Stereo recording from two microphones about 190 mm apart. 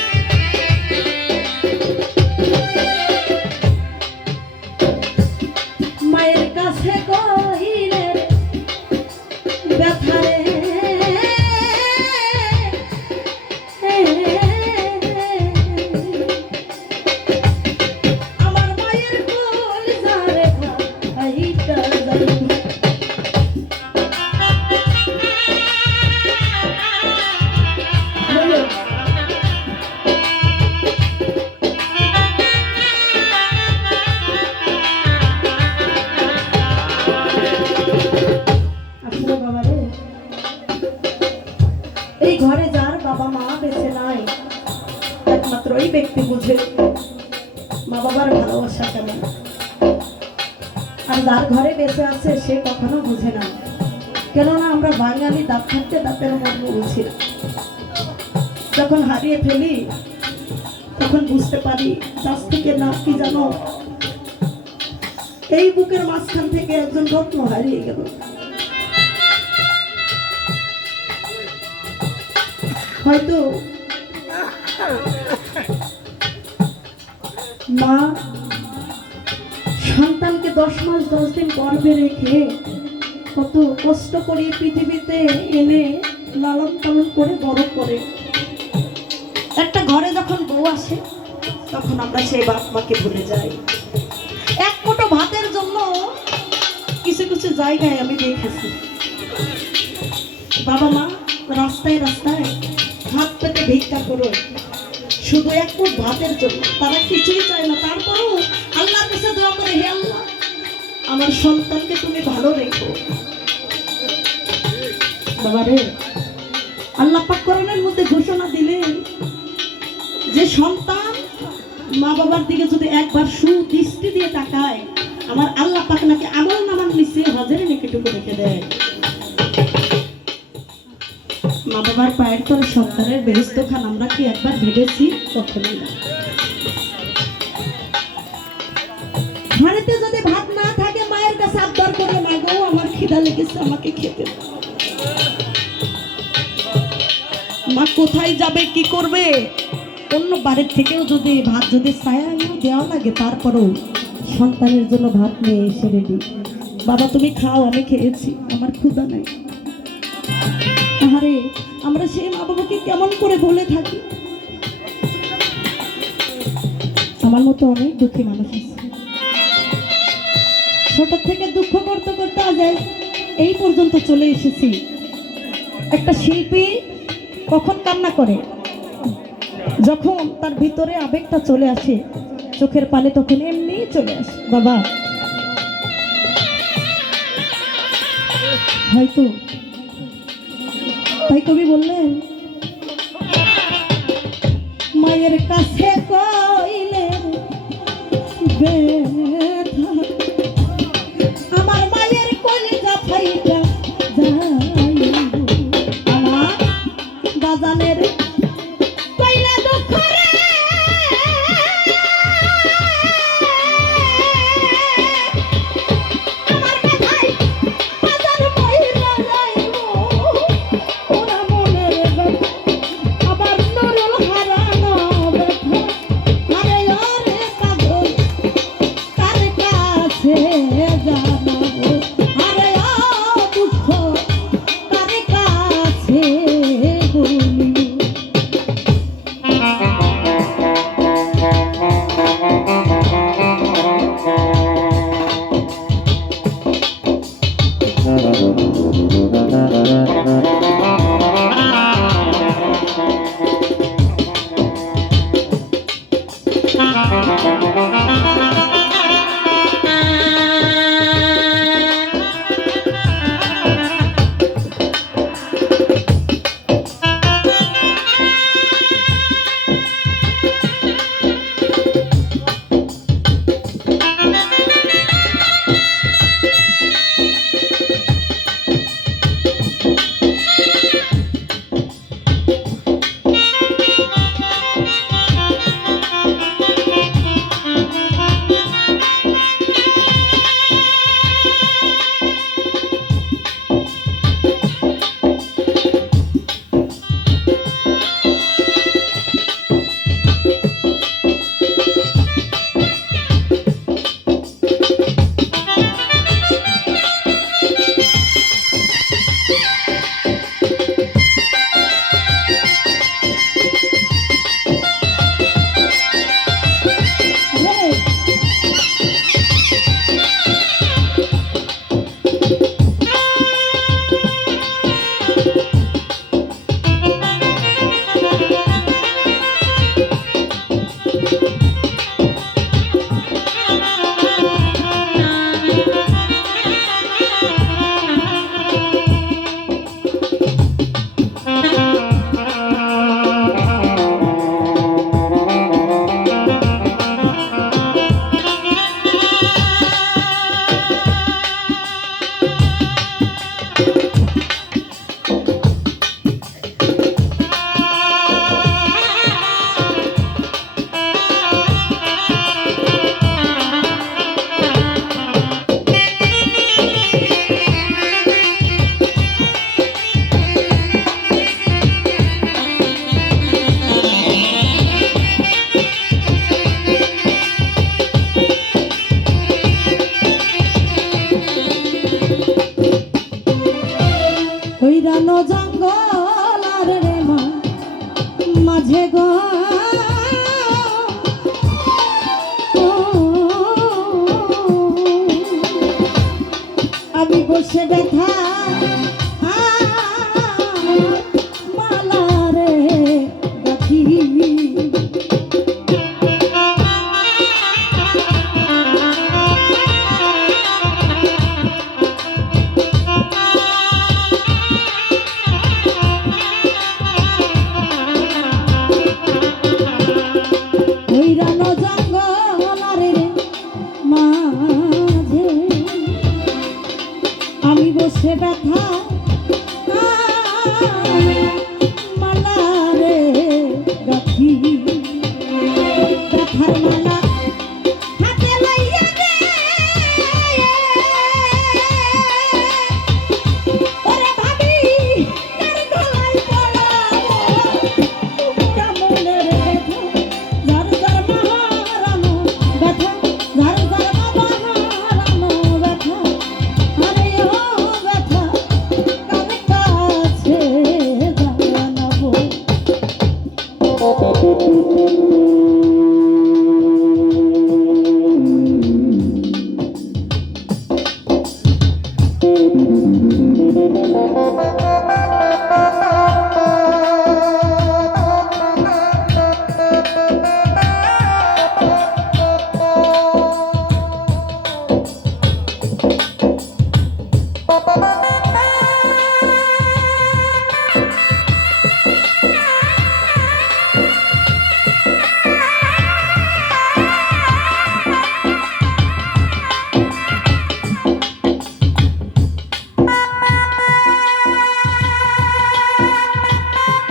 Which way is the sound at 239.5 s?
25° left (ahead or behind).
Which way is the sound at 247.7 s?
25° left (ahead or behind).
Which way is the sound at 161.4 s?
30° left (ahead or behind).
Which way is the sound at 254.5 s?
35° left (ahead or behind).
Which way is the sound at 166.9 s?
45° left (ahead or behind).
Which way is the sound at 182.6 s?
15° left (ahead or behind).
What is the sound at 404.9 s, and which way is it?
Music, 20° left (ahead or behind).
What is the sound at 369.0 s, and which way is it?
Music, 20° left (ahead or behind).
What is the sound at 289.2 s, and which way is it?
Music, 35° left (ahead or behind).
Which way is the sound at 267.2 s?
10° left (ahead or behind).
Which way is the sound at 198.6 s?
35° left (ahead or behind).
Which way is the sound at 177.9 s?
10° left (ahead or behind).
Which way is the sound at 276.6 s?
55° left (ahead or behind).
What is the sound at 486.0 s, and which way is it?
Music, 25° left (ahead or behind).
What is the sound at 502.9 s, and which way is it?
Music, 15° left (ahead or behind).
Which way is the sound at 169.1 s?
35° left (ahead or behind).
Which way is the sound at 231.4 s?
30° left (ahead or behind).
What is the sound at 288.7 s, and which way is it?
Music, 20° left (ahead or behind).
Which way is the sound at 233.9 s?
30° left (ahead or behind).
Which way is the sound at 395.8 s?
20° left (ahead or behind).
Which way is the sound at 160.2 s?
45° left (ahead or behind).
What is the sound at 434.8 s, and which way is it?
Music, 30° left (ahead or behind).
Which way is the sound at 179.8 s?
15° left (ahead or behind).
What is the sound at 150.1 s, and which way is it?
A woman's voice, 10° left (ahead or behind).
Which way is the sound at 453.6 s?
25° left (ahead or behind).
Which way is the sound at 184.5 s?
15° left (ahead or behind).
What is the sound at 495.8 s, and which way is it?
Music, 5° right (ahead or behind).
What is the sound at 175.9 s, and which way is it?
Speech, 15° left (ahead or behind).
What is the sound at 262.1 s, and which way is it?
Music, 20° left (ahead or behind).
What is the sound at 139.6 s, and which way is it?
Music, 55° right (ahead or behind).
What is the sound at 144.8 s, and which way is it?
Music, 55° right (ahead or behind).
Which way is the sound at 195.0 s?
45° left (ahead or behind).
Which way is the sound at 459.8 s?
20° left (ahead or behind).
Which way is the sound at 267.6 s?
35° left (ahead or behind).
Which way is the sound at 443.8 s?
30° left (ahead or behind).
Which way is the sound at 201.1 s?
50° left (ahead or behind).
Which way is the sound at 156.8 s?
30° left (ahead or behind).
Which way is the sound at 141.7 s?
50° right (ahead or behind).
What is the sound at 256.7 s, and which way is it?
Music, 30° left (ahead or behind).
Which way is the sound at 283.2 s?
40° left (ahead or behind).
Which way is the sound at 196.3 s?
35° left (ahead or behind).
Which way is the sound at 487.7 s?
25° left (ahead or behind).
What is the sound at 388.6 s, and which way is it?
Music, 20° left (ahead or behind).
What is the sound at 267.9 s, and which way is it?
Music, 60° left (ahead or behind).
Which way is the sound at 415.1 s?
25° left (ahead or behind).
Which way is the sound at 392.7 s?
25° left (ahead or behind).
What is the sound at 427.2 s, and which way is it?
Music, 25° left (ahead or behind).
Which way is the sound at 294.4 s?
40° left (ahead or behind).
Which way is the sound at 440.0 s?
30° left (ahead or behind).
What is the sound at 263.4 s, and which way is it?
Music, 10° right (ahead or behind).